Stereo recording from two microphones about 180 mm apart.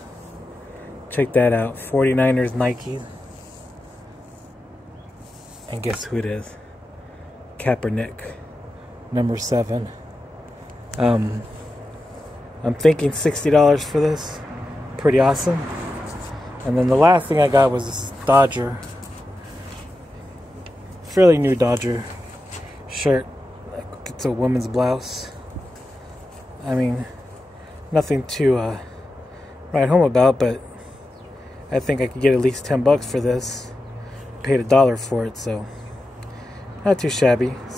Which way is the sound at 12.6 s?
5° left (ahead or behind).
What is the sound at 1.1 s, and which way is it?
Speech, 10° left (ahead or behind).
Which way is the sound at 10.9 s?
5° right (ahead or behind).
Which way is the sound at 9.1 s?
20° right (ahead or behind).